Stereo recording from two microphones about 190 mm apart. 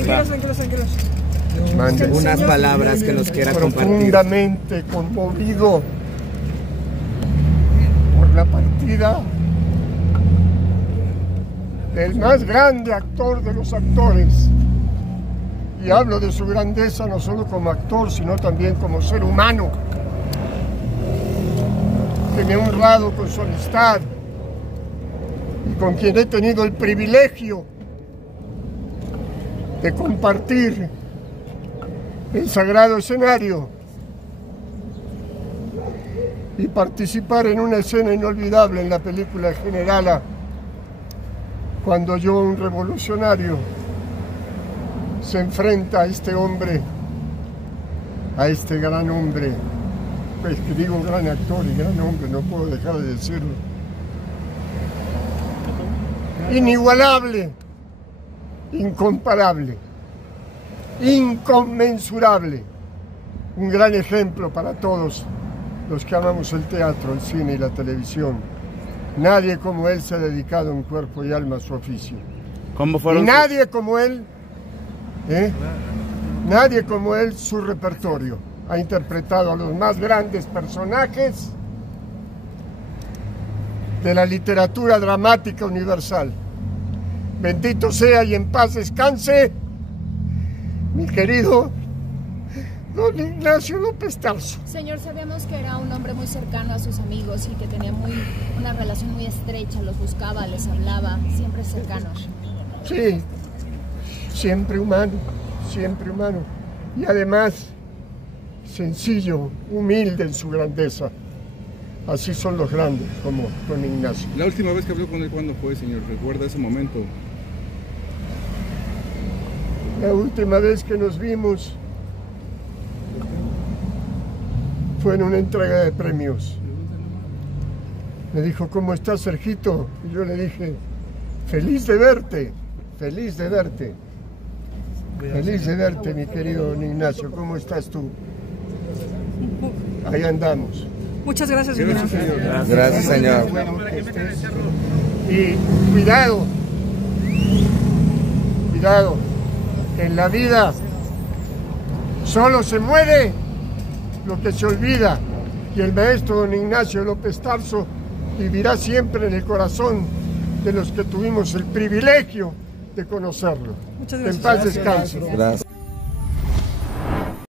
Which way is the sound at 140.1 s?
Centre (ahead or behind).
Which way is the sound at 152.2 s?
5° right (ahead or behind).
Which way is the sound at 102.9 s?
Centre (ahead or behind).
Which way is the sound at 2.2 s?
55° right (ahead or behind).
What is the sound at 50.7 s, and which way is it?
Speech, 10° left (ahead or behind).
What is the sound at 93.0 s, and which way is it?
Speech, centre (ahead or behind).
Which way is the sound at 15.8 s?
5° left (ahead or behind).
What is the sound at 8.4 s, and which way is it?
Speech, 5° right (ahead or behind).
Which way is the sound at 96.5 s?
25° right (ahead or behind).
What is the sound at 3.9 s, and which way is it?
Speech, 5° right (ahead or behind).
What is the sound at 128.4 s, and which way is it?
Speech, centre (ahead or behind).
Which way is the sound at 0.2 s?
35° left (ahead or behind).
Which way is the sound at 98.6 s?
25° right (ahead or behind).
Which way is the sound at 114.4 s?
55° left (ahead or behind).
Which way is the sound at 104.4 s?
Centre (ahead or behind).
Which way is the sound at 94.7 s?
25° right (ahead or behind).